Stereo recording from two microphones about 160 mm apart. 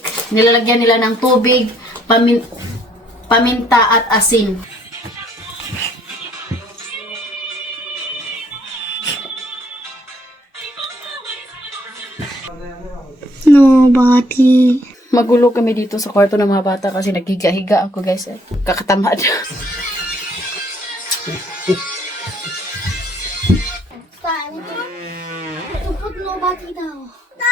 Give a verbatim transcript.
Nilalagyan nila ng tubig, pamin paminta at asin. No, bati. Magulo kami dito sa kwarto ng mga bata kasi naghiga-higa ako, guys. Kakatamad. Saan ito? Tupot no, bati daw.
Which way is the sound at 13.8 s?
10° left (ahead or behind).